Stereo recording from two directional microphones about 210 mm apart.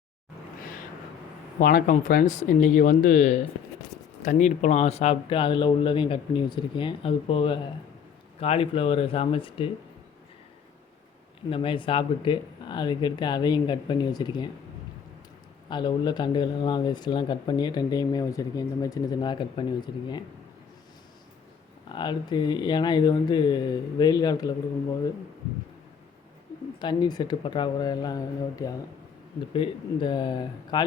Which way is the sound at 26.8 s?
20° left (ahead or behind).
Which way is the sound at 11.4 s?
25° left (ahead or behind).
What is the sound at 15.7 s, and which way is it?
Speech, 20° left (ahead or behind).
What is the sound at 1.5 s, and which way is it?
Speech, 40° left (ahead or behind).